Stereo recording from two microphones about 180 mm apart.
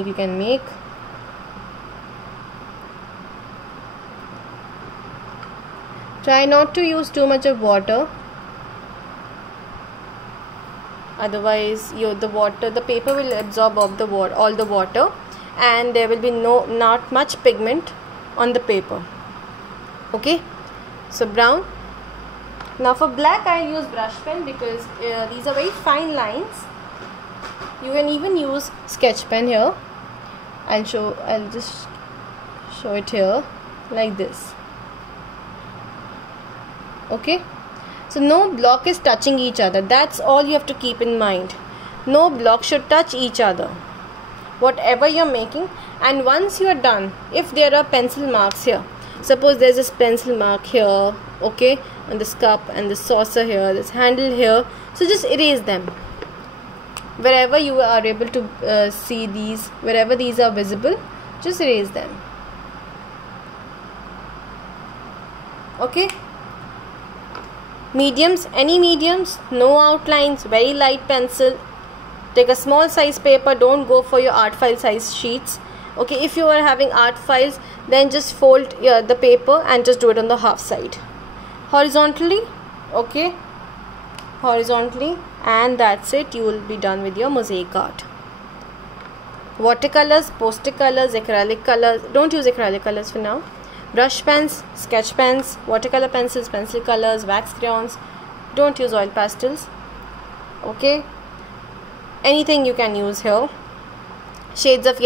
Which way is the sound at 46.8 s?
30° left (ahead or behind).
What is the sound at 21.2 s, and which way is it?
Speech, 45° left (ahead or behind).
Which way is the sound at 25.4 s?
15° left (ahead or behind).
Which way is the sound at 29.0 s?
35° left (ahead or behind).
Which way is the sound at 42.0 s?
40° left (ahead or behind).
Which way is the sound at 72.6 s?
35° left (ahead or behind).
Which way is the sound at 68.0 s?
35° left (ahead or behind).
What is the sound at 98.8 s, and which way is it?
A woman's voice, 40° left (ahead or behind).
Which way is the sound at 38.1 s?
45° left (ahead or behind).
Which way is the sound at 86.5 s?
40° left (ahead or behind).